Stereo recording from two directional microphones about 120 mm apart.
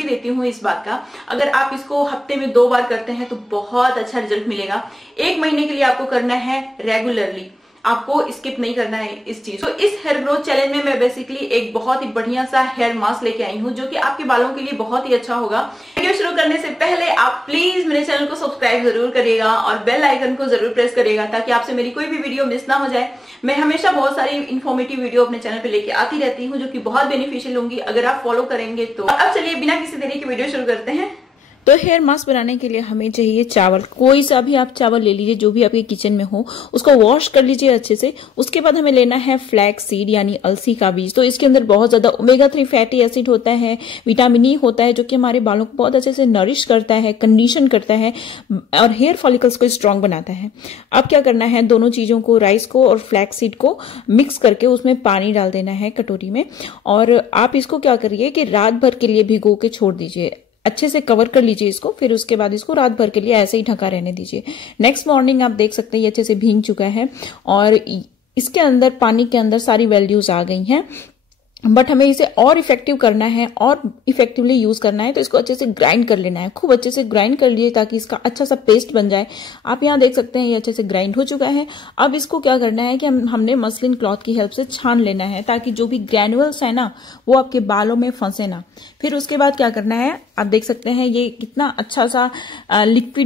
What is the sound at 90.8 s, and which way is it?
A woman's voice, 50° left (ahead or behind).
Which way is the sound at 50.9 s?
60° left (ahead or behind).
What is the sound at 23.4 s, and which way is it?
A woman's voice, centre (ahead or behind).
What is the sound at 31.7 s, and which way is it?
A woman's voice, 90° left.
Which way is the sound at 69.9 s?
45° left (ahead or behind).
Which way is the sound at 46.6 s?
45° left (ahead or behind).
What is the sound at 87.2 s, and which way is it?
A woman's voice, 30° left (ahead or behind).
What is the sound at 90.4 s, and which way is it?
A woman's voice, 35° left (ahead or behind).